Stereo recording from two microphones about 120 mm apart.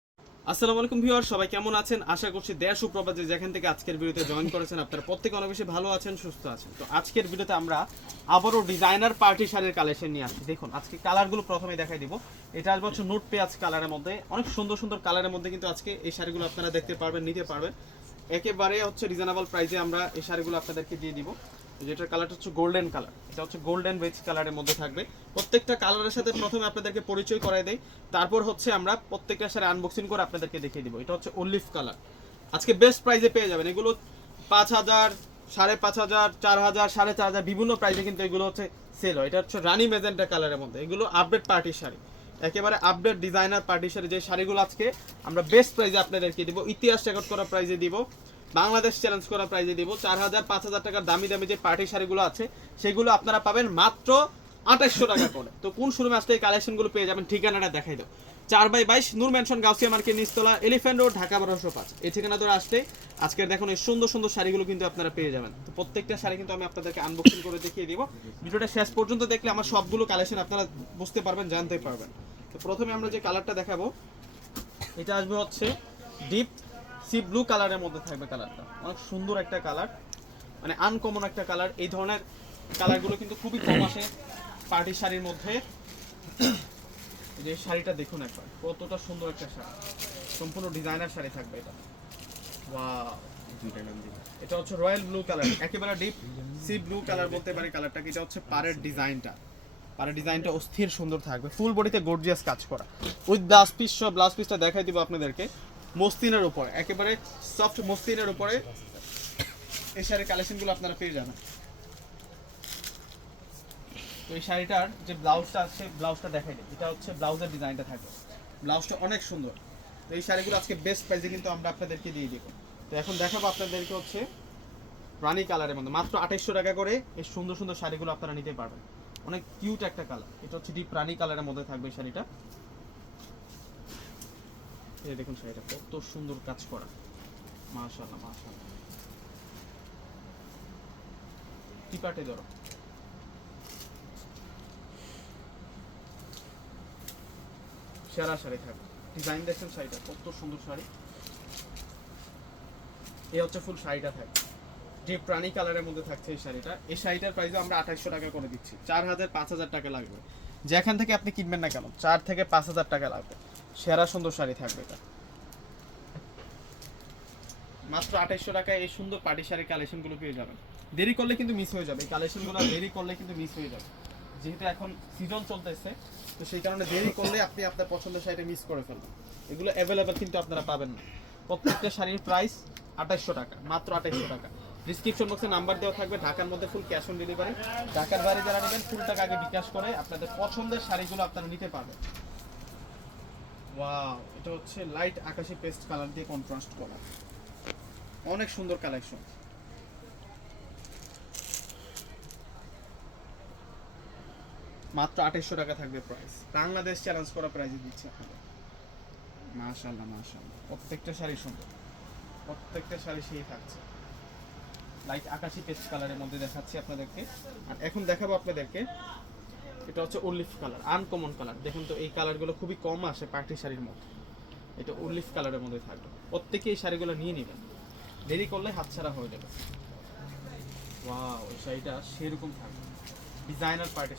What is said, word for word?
আসসালামু আলাইকুম ভিউয়ার, সবাই কেমন আছেন? আশা করছি দেশ ও প্রবাসে যেখান থেকে আজকের ভিডিওতে জয়েন করেছেন আপনারা প্রত্যেকে অনেক বেশি ভালো আছেন, সুস্থ আছেন। তো আজকের ভিডিওতে আমরা আবারও ডিজাইনার পার্টি শাড়ির কালেকশন নিয়ে আসছি। দেখুন আজকে কালারগুলো প্রথমে দেখাই দিব। এটা আসবে হচ্ছে নোট পেঁয়াজ কালারের মধ্যে, অনেক সুন্দর সুন্দর কালারের মধ্যে কিন্তু আজকে এই শাড়িগুলো আপনারা দেখতে পারবেন, নিতে পারবেন। একেবারে হচ্ছে রিজনেবল প্রাইসে আমরা এই শাড়িগুলো আপনাদেরকে দিয়ে দিব। যেটার কালারটা হচ্ছে গোল্ডেন কালার, এটা হচ্ছে গোল্ডেন বেজ কালারের মধ্যে থাকবে। প্রত্যেকটা কালারের সাথে প্রথমে আপনাদেরকে পরিচয় করাই দেই, তারপর হচ্ছে আমরা প্রত্যেকটা শাড়ি আনবক্সিং করে আপনাদেরকে দেখিয়ে দিব। এটা হচ্ছে অলিভ কালার, আজকে বেস্ট প্রাইসে পেয়ে যাবেন। এগুলো পাঁচ হাজার সাড়ে পাঁচ হাজার চার হাজার সাড়ে চার হাজার বিভিন্ন প্রাইসে কিন্তু এগুলো হচ্ছে সেল হয়। এটা হচ্ছে রানী মেজেন্টা কালারের মধ্যে, এগুলো আপডেট পার্টি শাড়ি, একেবারে আপডেট ডিজাইনার পার্টি শাড়ি। যে শাড়িগুলো আজকে আমরা বেস্ট প্রাইসে আপনাদেরকে দিব, ইতিহাস রেকর্ড করা প্রাইসে দিব, বাংলাদেশ চ্যালেঞ্জ করা প্রাইসে দিব। চার হাজার পাঁচ হাজার টাকার দামি দামি যে পার্টি শাড়িগুলো আছে সেগুলো আপনারা পাবেন মাত্র আঠাশশো টাকা করে। তো কোন শোরুমে আসলে এই কালেকশনগুলো পেয়ে যাবেন ঠিকানাটা দেখাই দাও। চার বাই বাইশ নূর ম্যানশন গাউসিয়া মার্কেট নিচতলা, এলিফ্যান্ট রোড, ঢাকা বারোশো পাঁচ। এই ঠিকানা ধরে আসলে আজকের দেখুন এই সুন্দর সুন্দর শাড়িগুলো কিন্তু আপনারা পেয়ে যাবেন। তো প্রত্যেকটা শাড়ি কিন্তু আমি আপনাদেরকে আনবক্সিং করে দেখিয়ে দিব। ভিডিওটা শেষ পর্যন্ত দেখলে আমার সবগুলো কালেকশন আপনারা বুঝতে পারবেন, জানতে পারবেন। তো প্রথমে আমরা যে কালারটা দেখাবো এটা আসবে হচ্ছে ডিপ সি ব্লু কালারের মধ্যে থাকবে। কালারটা অনেক সুন্দর একটা কালার, মানে আনকমন একটা কালার। এই ধরনের কালারগুলো কিন্তু খুবই কম আসে পার্টি শাড়ির মধ্যে। যে শাড়িটা দেখুন একবার, কতটা সুন্দর একটা শাড়ি, সম্পূর্ণ ডিজাইনার শাড়ি থাকবে এটা। ওয়াও, এটা হচ্ছে রয়্যাল ব্লু কালার, একেবারে ডিপ সি ব্লু কালার বলতে পারি কালারটা। এটা হচ্ছে পাড়ের ডিজাইনটা, পাড়ের ডিজাইনটা অস্থির সুন্দর থাকবে, ফুল বডিতে গর্জিয়াস কাজ করা। উইথ ব্লাউজ পিস, সব ব্লাউজ পিসটা দেখাই দিব আপনাদেরকে। মসলিনের উপরে, একেবারে সফট মসলিনের উপরে এই শাড়ির কালেকশনগুলো আপনারা পেয়ে যাবেন। তো এই শাড়িটার যে ব্লাউজটা আছে ব্লাউজটা দেখাই দিই। এটা হচ্ছে ব্লাউজের ডিজাইনটা থাকবে, ব্লাউজটা অনেক সুন্দর। তো এই শাড়িগুলো আজকে বেস্ট প্রাইসে কিন্তু আমরা আপনাদেরকে দিয়ে দিব। তো এখন দেখাবো আপনাদেরকে হচ্ছে রানী কালারের মধ্যে মাত্র আঠাইশশো টাকা করে এই সুন্দর সুন্দর শাড়িগুলো আপনারা নিতে পারবেন। অনেক কিউট একটা কালার, এটা হচ্ছে ডিপ রানী কালারের মধ্যে থাকবে এই শাড়িটা। এই দেখুন শাড়িটা কত সুন্দর কাজ করা, মাশাআল্লাহ মাশাআল্লাহ। টিপাটে ধরো, সেরা শাড়ি থাকবে। ডিজাইন দেখছেন শাড়িটা কত সুন্দর শাড়ি। এই হচ্ছে ফুল শাড়িটা থাকবে, ডিপ রানী কালারের মধ্যে থাকছে এই শাড়িটা। এই শাড়িটার প্রাইসও আমরা আঠাশশো টাকা করে দিচ্ছি। চার হাজার পাঁচ হাজার টাকা লাগবে, যেখান থেকে আপনি কিনবেন না কেন চার থেকে পাঁচ হাজার টাকা লাগবে। সেরা সুন্দর শাড়ি থাকবে এটা, মাত্র আঠাইশশো টাকায় এই সুন্দর পার্টি শাড়ির কালেকশনগুলো পেয়ে যাবেন। দেরি করলে কিন্তু মিস হয়ে যাবে এই কালেকশনগুলো, দেরি করলে কিন্তু মিস হয়ে যাবে। যেহেতু এখন সিজন চলতেছে তো সেই কারণে দেরি করলে আপনি আপনার পছন্দের শাড়িটা মিস করে ফেলবেন। এগুলো অ্যাভেলেবেল কিন্তু আপনারা পাবেন না। প্রত্যেকটা শাড়ির প্রাইস আঠাইশশো টাকা, মাত্র আঠাইশশো টাকা। ডিসক্রিপশন বক্সে নাম্বার দেওয়া থাকবে। ঢাকার মধ্যে ফুল ক্যাশ অন ডেলিভারি, ঢাকার বাইরে যারা নেবেন ফুল টাকা আগে বিকাশ করে আপনাদের পছন্দের শাড়িগুলো আপনারা নিতে পারবেন। ওয়াও, এটা হচ্ছে লাইট আকাশি পেস্ট কালার দিয়ে কন্ট্রাস্ট করা, অনেক সুন্দর কালেকশন। মাত্র আঠাইশশো টাকা থাকবে প্রাইস, বাংলাদেশ চ্যালেঞ্জ করা প্রাইসে দিচ্ছি আপনাদের। মাশাআল্লাহ মাশাআল্লাহ, প্রত্যেকটা শাড়ি সুন্দর, প্রত্যেকটা শাড়ি সেই থাকছে। লাইট আকাশি পেস্ট কালারের মধ্যে দেখাচ্ছি আপনাদেরকে। আর এখন দেখাবো আপনাদেরকে এটা হচ্ছে অলিভ কালার, আনকমন কালার। দেখুন তো এই কালারগুলো খুবই কম আসে পার্টি শাড়ির মধ্যে। এটা অলিভ কালারের মধ্যে থাকবে, প্রত্যেকে এই শাড়িগুলো নিয়ে নেবেন, দেরি করলে হাতছাড়া হয়ে যাবে। ওয়াও, এই শাড়িটা সেরকম থাকবে, ডিজাইনার পার্টি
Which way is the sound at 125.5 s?
40° right (ahead or behind).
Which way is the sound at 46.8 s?
60° right (ahead or behind).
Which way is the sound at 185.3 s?
70° right (ahead or behind).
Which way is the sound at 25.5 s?
75° right (ahead or behind).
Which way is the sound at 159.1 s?
90° right.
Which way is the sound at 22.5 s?
25° right (ahead or behind).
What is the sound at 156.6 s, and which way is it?
Speech, 90° right.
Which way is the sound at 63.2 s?
90° right.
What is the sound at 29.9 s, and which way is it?
Speech, 20° right (ahead or behind).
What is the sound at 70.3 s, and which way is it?
Speech, 65° right (ahead or behind).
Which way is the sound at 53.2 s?
45° right (ahead or behind).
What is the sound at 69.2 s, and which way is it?
Speech, 50° right (ahead or behind).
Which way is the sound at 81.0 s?
30° right (ahead or behind).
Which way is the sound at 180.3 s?
65° right (ahead or behind).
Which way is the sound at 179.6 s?
90° right.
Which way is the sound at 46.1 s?
70° right (ahead or behind).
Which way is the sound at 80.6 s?
45° right (ahead or behind).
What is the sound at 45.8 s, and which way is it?
Speech, 50° right (ahead or behind).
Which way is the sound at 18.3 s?
60° right (ahead or behind).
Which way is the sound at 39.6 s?
50° right (ahead or behind).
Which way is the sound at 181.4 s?
40° right (ahead or behind).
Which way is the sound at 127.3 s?
30° right (ahead or behind).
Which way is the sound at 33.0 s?
55° right (ahead or behind).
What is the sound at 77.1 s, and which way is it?
Speech, 45° right (ahead or behind).